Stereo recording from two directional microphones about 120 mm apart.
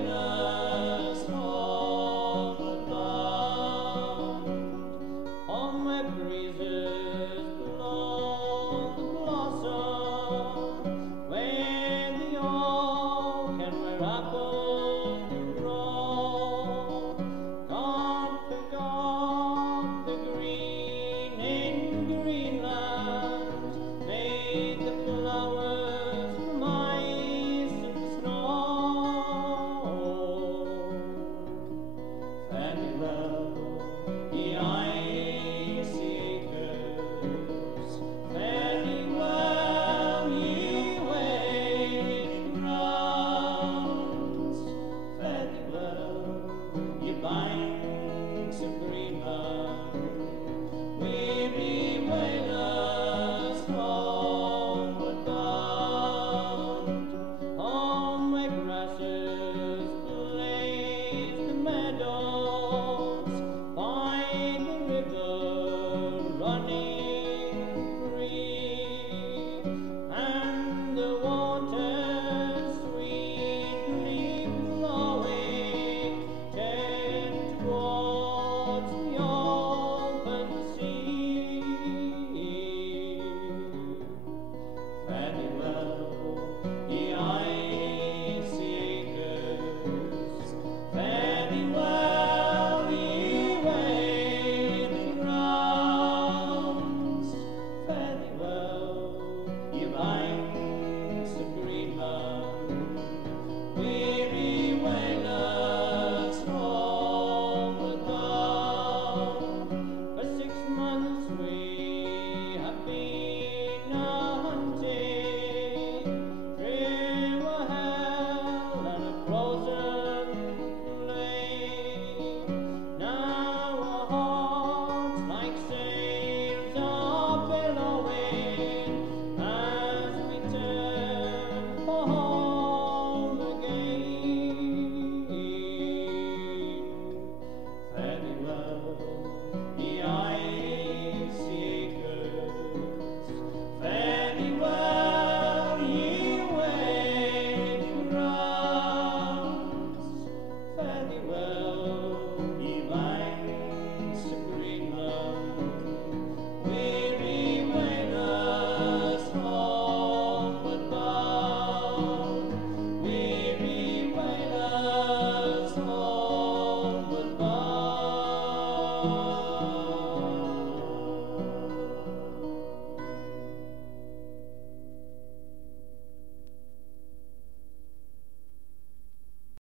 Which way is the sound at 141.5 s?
45° right (ahead or behind).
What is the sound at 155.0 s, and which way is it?
Music, 45° right (ahead or behind).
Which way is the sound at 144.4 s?
45° right (ahead or behind).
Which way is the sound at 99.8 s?
45° right (ahead or behind).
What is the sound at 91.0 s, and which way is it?
Music, 45° right (ahead or behind).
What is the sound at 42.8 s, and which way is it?
Music, 45° right (ahead or behind).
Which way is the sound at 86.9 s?
45° right (ahead or behind).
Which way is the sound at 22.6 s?
45° right (ahead or behind).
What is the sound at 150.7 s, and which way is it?
Music, 45° right (ahead or behind).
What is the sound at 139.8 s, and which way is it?
Music, 45° right (ahead or behind).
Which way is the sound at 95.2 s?
45° right (ahead or behind).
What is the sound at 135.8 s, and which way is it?
Music, 45° right (ahead or behind).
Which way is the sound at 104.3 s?
45° right (ahead or behind).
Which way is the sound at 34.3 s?
45° right (ahead or behind).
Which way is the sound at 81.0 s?
45° right (ahead or behind).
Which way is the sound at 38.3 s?
45° right (ahead or behind).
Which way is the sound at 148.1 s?
40° right (ahead or behind).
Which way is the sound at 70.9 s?
45° right (ahead or behind).